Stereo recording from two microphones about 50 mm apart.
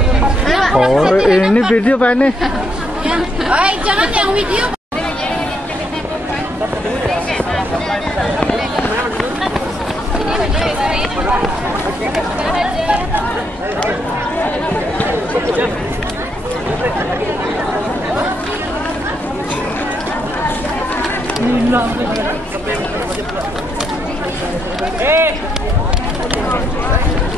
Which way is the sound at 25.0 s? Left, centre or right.
Right.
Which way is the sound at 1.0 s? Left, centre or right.
Centre.